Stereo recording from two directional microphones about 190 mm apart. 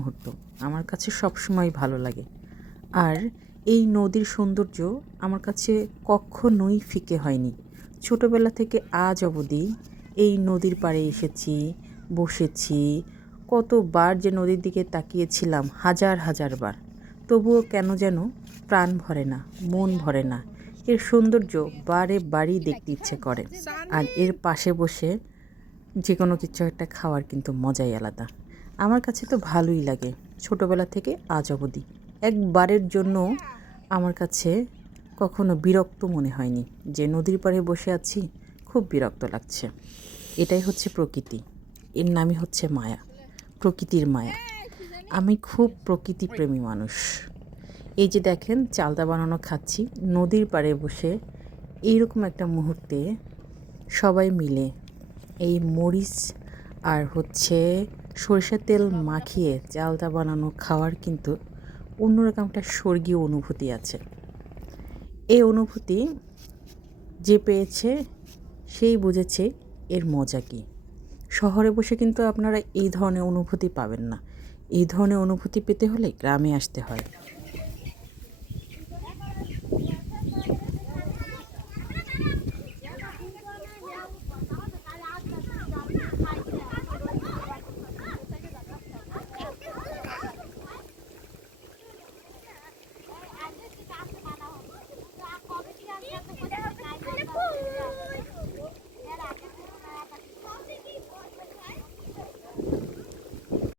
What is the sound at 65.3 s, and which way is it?
Speech, 20° right (ahead or behind).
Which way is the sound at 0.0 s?
15° right (ahead or behind).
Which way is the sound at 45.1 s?
25° right (ahead or behind).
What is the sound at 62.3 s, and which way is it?
Speech, 15° right (ahead or behind).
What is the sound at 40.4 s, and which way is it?
Speech, 20° right (ahead or behind).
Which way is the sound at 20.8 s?
10° right (ahead or behind).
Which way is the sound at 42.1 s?
25° right (ahead or behind).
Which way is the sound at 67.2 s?
20° right (ahead or behind).